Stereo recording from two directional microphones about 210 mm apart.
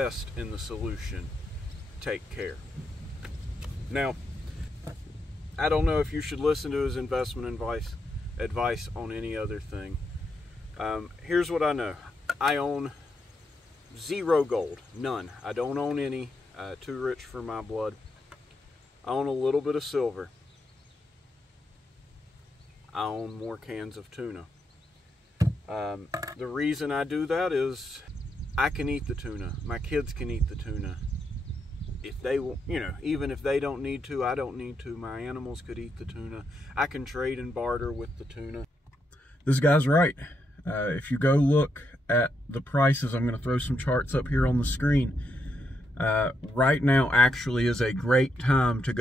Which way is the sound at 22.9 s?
Centre (ahead or behind).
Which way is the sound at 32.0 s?
Centre (ahead or behind).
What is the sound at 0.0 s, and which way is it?
Speech, 5° right (ahead or behind).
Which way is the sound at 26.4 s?
Centre (ahead or behind).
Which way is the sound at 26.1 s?
15° right (ahead or behind).